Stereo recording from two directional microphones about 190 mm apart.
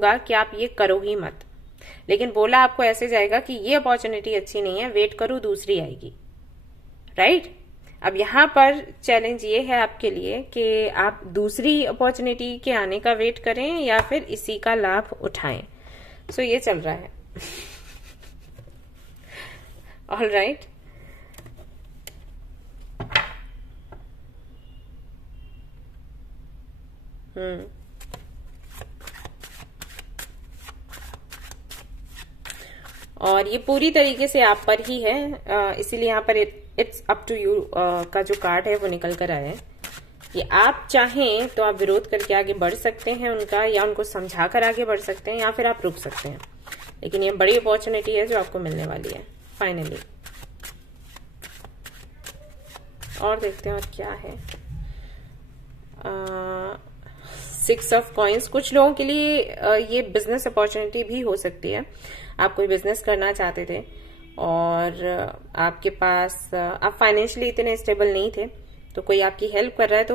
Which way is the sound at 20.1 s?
10° right (ahead or behind).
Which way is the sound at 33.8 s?
25° right (ahead or behind).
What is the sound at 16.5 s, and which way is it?
A woman's voice, 15° right (ahead or behind).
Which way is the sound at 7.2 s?
5° right (ahead or behind).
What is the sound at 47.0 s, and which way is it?
A woman's voice, 25° right (ahead or behind).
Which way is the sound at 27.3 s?
20° right (ahead or behind).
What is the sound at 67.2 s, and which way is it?
A woman's voice, 15° right (ahead or behind).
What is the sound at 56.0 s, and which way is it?
A woman's voice, 30° right (ahead or behind).